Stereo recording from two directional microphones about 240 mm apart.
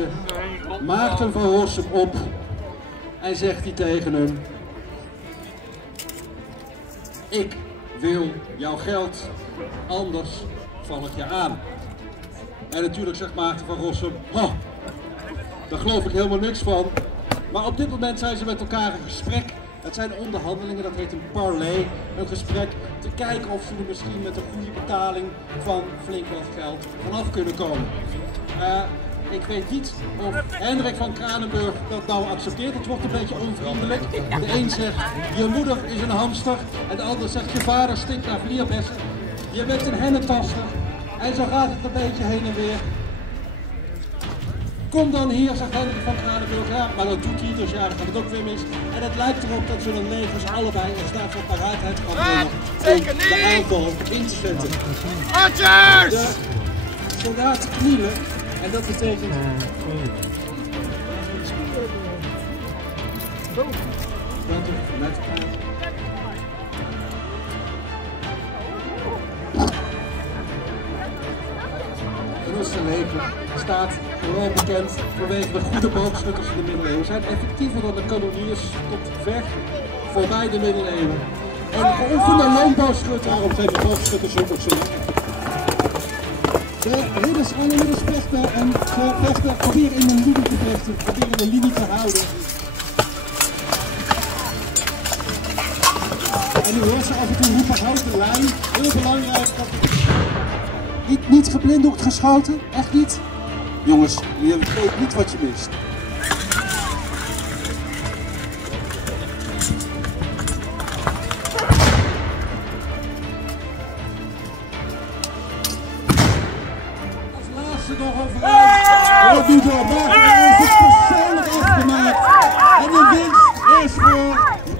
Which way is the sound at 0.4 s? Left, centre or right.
Left.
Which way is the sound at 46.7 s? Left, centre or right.
Left.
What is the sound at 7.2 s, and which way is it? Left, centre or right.
A woman's voice, left.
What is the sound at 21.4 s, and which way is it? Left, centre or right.
A man's voice, left.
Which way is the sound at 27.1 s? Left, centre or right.
Left.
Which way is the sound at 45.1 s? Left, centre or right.
Left.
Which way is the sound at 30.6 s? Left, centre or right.
Left.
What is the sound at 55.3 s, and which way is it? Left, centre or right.
Speech, centre.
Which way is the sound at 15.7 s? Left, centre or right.
Left.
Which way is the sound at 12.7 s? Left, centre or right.
Left.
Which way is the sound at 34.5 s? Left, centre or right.
Left.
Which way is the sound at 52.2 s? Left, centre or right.
Centre.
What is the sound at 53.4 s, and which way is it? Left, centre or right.
Speech, left.